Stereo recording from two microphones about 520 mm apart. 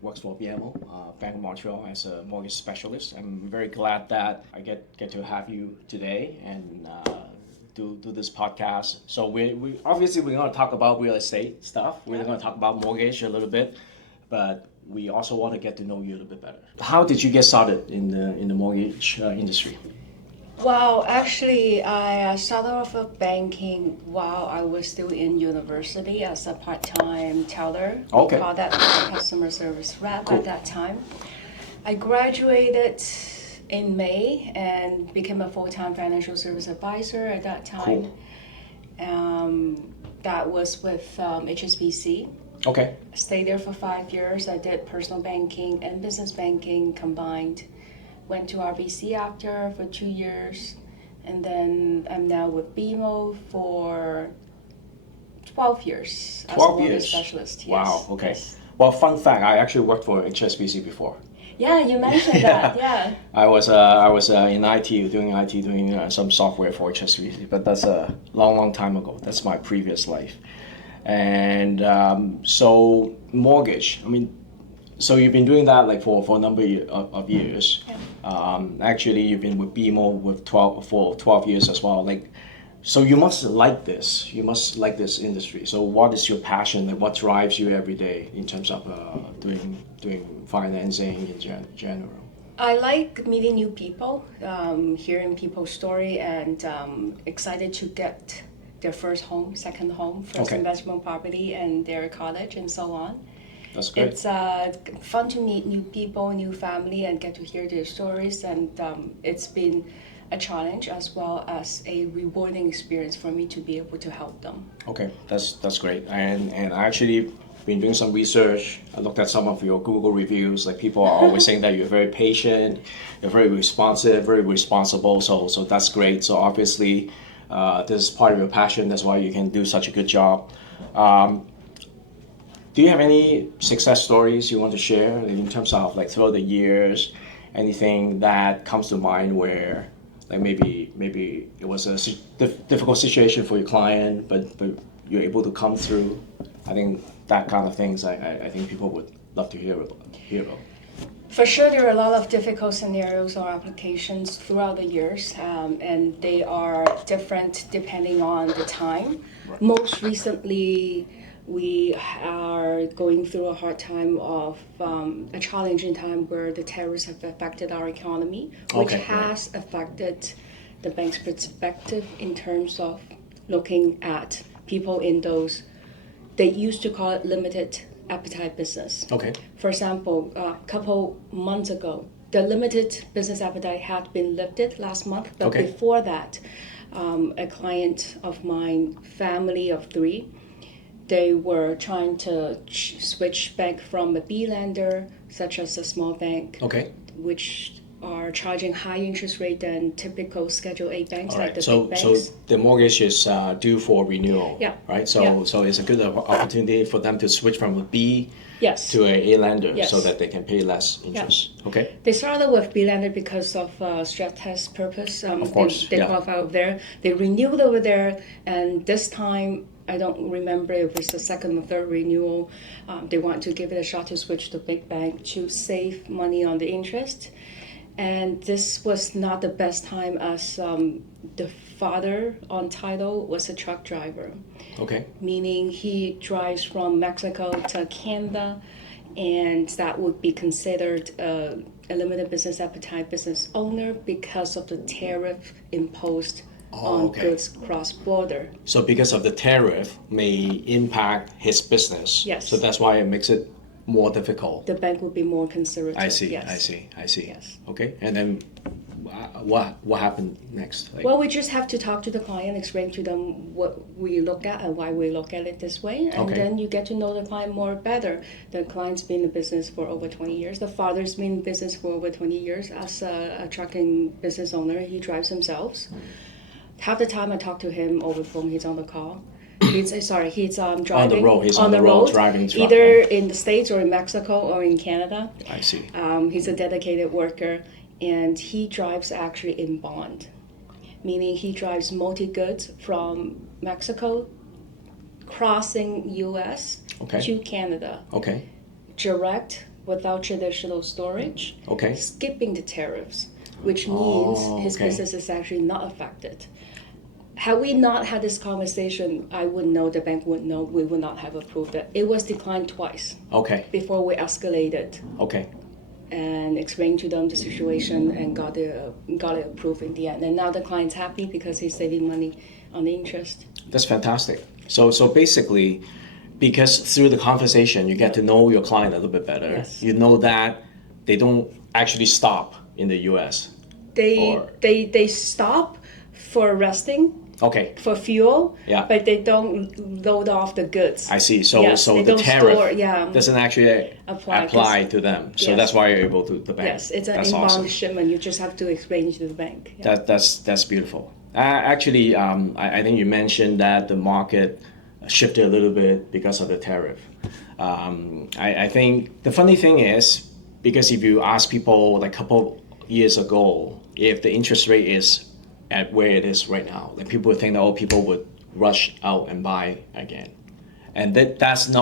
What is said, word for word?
Works for B M O, uh, Bank of Montreal, as a mortgage specialist. I'm very glad that I get, get to have you today and uh, do do this podcast. So we we obviously we're going to talk about real estate stuff. We're yeah. going to talk about mortgage a little bit, but we also want to get to know you a little bit better. How did you get started in the in the mortgage uh, industry? Well, actually, I started off with banking while I was still in university as a part-time teller. Okay. We call that customer service rep cool. at that time. I graduated in May and became a full-time financial service advisor at that time. Cool. Um, that was with um, H S B C. Okay. I stayed there for five years. I did personal banking and business banking combined. Went to R B C after for two years, and then I'm now with B M O for twelve years as twelve a mortgage specialist. Yes. Wow, okay. Yes. Well, fun fact, I actually worked for H S B C before. Yeah, you mentioned that, yeah. I was uh, I was uh, in I T, doing I T, doing uh, some software for H S B C, but that's a long, long time ago. That's my previous life. And um, so, mortgage, I mean, so you've been doing that like for, for a number of, of years. Yeah. Um, actually, you've been with B M O with twelve for twelve years as well. Like, so you must like this. You must like this industry. So, what is your passion? Like, what drives you every day in terms of uh, doing doing financing in gen- general? I like meeting new people, um, hearing people's story, and um, excited to get their first home, second home, first okay. investment property, and their college, and so on. That's great. It's uh, fun to meet new people, new family, and get to hear their stories. And um, it's been a challenge as well as a rewarding experience for me to be able to help them. Okay, that's that's great. And and I actually been doing some research. I looked at some of your Google reviews. Like, people are always saying that you're very patient, you're very responsive, very responsible. So so that's great. So obviously, uh, this is part of your passion. That's why you can do such a good job. Um, Do you have any success stories you want to share in terms of, like, throughout the years, anything that comes to mind where, like, maybe maybe it was a difficult situation for your client, but, but you're able to come through? I think that kind of things I, I, I think people would love to hear about. Hear about. For sure, there are a lot of difficult scenarios or applications throughout the years, um, and they are different depending on the time. Right. Most recently, we are going through a hard time of um, a challenging time where the terrorists have affected our economy, which okay, has right. affected the bank's perspective in terms of looking at people in those, they used to call it limited appetite business. Okay. For example, a couple months ago, the limited business appetite had been lifted last month, but okay. before that, um, a client of mine, family of three, They were trying to ch- switch bank from a B lender, such as a small bank, okay, which are charging high interest rate than typical Schedule A banks, right. like the so, big banks. So the mortgage is uh, due for renewal, yeah. right? So yeah. so it's a good opportunity for them to switch from a B yes. to a A lender yes. so that they can pay less interest. Yeah. Okay. They started with B lender because of uh, stress test purpose. Um, of course, They, they yeah. qualified over there. They renewed over there, and this time, I don't remember if it was the second or third renewal. Um, they want to give it a shot to switch to big bank to save money on the interest. And this was not the best time, as um, the father on title was a truck driver. Okay. Meaning he drives from Mexico to Canada, and that would be considered a, a limited business appetite business owner because of the tariff imposed Oh, on okay. goods cross-border. So because of the tariff may impact his business. Yes. So that's why it makes it more difficult. The bank would be more conservative. I see, yes. I see, I see. Yes. Okay, and then what what happened next? Like, well, we just have to talk to the client, explain to them what we look at and why we look at it this way, and okay. then you get to know the client more better. The client's been in business for over twenty years. The father's been in business for over twenty years. As a, a trucking business owner, he drives himself. Mm. Half the time I talk to him over the phone, he's on the call. He's sorry, he's um, driving on the road. He's on, on the, the road, road driving truck, either right? in the States or in Mexico or in Canada. I see. Um, he's a dedicated worker, and he drives actually in bond, meaning he drives multi-goods from Mexico, crossing U S okay. to Canada. Okay. Direct, without traditional storage. Okay. Skipping the tariffs, which means oh, his okay. business is actually not affected. Had we not had this conversation, I wouldn't know, the bank wouldn't know, we would not have approved it. It was declined twice. Okay. Before we escalated. Okay. And explained to them the situation and got it, got it approved in the end. And now the client's happy because he's saving money on the interest. That's fantastic. So so basically, because through the conversation, you get to know your client a little bit better. Yes. You know that they don't actually stop in the U S. They or... they they stop for resting. Okay. For fuel, yeah. but they don't load off the goods. I see. So, yes, so the tariff store, yeah, doesn't actually apply, apply to them. So yes. that's why you're able to the bank. Yes, it's an that's inbound awesome. shipment. You just have to explain to the bank. Yeah. That that's that's beautiful. Uh, actually, um, I, I think you mentioned that the market shifted a little bit because of the tariff. Um, I, I think the funny thing is, because if you ask people like a couple years ago, if the interest rate is at where it is right now, like people would think that oh, people would rush out and buy again, and that that's not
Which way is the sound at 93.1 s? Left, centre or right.
Right.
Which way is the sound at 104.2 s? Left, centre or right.
Right.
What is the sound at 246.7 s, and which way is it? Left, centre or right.
Speech, left.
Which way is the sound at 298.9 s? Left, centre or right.
Centre.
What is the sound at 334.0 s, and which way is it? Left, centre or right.
A woman's voice, centre.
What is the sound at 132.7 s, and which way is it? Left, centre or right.
Speech, left.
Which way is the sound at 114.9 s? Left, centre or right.
Left.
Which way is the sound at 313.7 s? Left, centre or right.
Centre.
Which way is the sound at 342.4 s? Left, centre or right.
Centre.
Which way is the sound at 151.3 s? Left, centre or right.
Right.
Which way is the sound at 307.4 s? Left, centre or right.
Centre.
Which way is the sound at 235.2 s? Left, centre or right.
Centre.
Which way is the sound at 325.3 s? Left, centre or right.
Left.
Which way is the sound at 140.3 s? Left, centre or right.
Left.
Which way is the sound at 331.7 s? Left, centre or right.
Left.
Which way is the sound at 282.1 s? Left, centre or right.
Left.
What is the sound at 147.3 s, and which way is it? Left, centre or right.
Speech, left.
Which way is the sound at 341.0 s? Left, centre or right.
Left.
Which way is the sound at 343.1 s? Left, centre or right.
Left.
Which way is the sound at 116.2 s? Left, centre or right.
Left.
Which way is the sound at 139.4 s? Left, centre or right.
Left.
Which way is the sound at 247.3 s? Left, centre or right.
Centre.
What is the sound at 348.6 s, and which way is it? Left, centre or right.
Speech, centre.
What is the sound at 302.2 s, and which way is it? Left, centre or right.
A woman's voice, centre.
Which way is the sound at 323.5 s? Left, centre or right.
Left.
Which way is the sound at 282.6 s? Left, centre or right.
Centre.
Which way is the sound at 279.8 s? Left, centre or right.
Centre.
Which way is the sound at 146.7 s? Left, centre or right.
Left.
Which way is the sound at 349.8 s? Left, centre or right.
Left.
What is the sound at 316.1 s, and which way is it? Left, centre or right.
A woman's voice, centre.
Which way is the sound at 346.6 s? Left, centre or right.
Centre.